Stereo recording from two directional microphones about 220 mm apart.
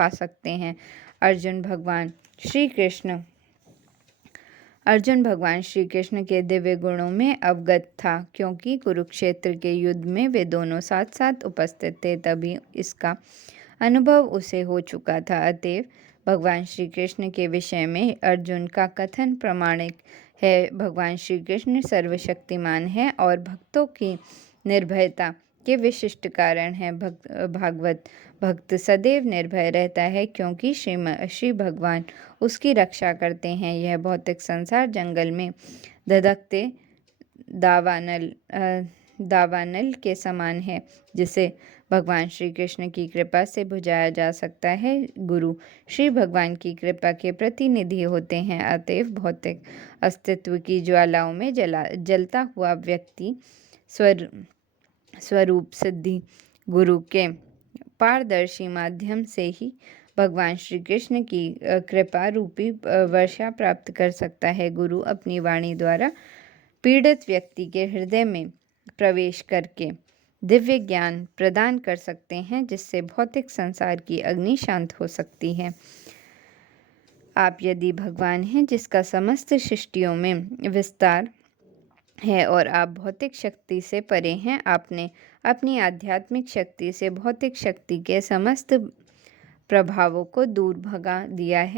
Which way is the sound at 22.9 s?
35° right (ahead or behind).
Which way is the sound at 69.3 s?
35° right (ahead or behind).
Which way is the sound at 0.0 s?
35° right (ahead or behind).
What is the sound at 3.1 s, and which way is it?
Speech, 40° right (ahead or behind).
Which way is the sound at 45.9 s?
35° right (ahead or behind).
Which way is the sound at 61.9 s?
60° right (ahead or behind).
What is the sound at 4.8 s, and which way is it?
Speech, 40° right (ahead or behind).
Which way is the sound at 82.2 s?
40° right (ahead or behind).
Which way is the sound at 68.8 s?
60° right (ahead or behind).